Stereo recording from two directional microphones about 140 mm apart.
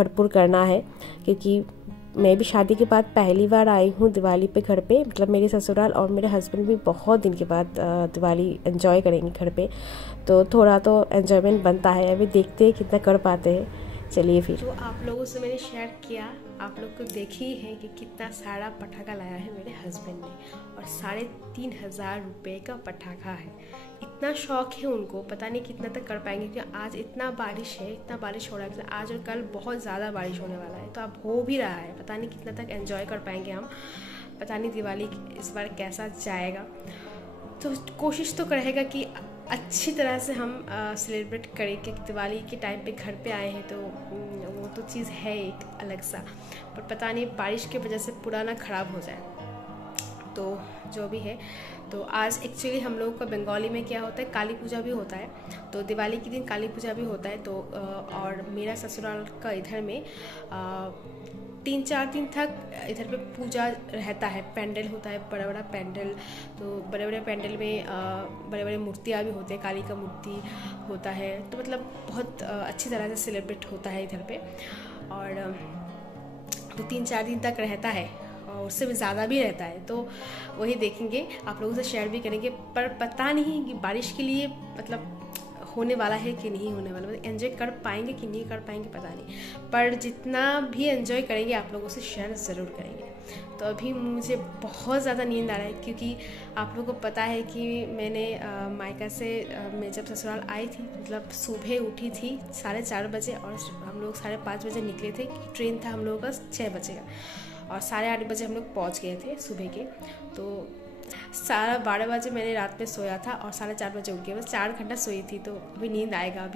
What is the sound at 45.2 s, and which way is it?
A woman's voice, 5° right (ahead or behind).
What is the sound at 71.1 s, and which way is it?
A woman's voice, centre (ahead or behind).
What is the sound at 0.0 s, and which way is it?
A woman's voice, 35° left (ahead or behind).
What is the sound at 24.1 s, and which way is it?
A woman's voice, 5° right (ahead or behind).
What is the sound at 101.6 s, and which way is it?
A woman's voice, centre (ahead or behind).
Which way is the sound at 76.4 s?
5° right (ahead or behind).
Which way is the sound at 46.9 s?
5° right (ahead or behind).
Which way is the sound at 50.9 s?
5° right (ahead or behind).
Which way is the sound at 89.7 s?
Centre (ahead or behind).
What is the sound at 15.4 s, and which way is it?
A woman's voice, centre (ahead or behind).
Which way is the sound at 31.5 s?
Centre (ahead or behind).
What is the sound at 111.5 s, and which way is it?
A woman's voice, centre (ahead or behind).